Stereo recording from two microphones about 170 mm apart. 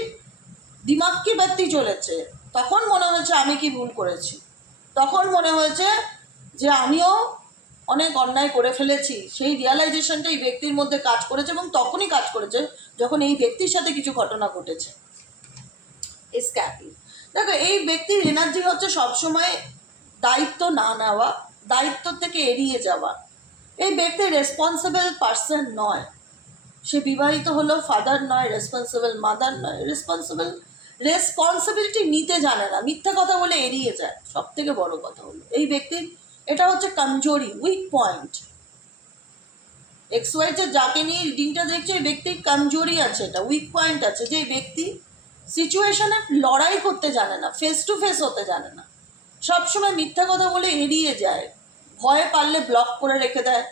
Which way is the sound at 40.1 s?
35° right (ahead or behind).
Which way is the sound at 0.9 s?
35° right (ahead or behind).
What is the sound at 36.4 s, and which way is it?
A woman's voice, 30° right (ahead or behind).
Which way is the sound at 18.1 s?
30° right (ahead or behind).